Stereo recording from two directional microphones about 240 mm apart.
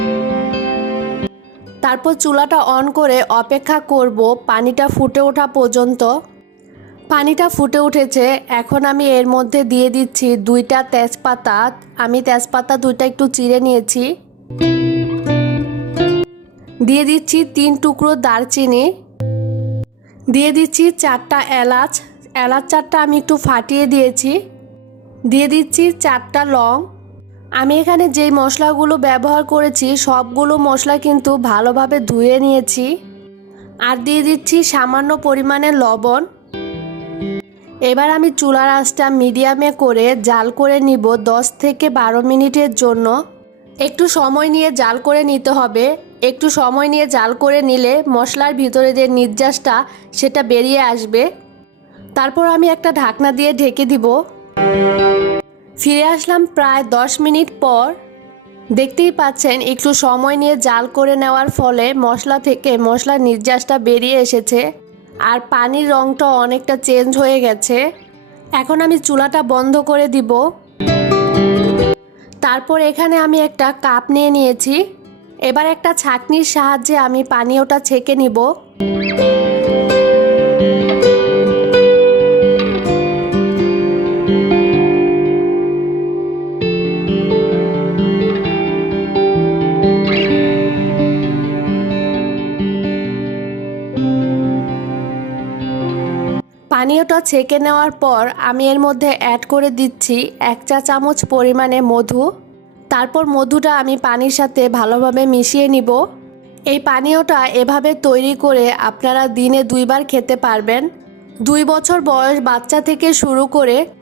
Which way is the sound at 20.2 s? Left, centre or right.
Right.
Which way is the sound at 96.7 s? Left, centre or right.
Right.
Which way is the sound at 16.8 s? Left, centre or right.
Right.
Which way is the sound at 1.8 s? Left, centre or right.
Right.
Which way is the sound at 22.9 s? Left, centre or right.
Right.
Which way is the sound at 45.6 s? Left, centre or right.
Right.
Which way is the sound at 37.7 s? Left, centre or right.
Right.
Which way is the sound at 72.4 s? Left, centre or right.
Right.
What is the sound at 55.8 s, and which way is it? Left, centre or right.
A woman's voice, right.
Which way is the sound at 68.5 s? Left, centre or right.
Right.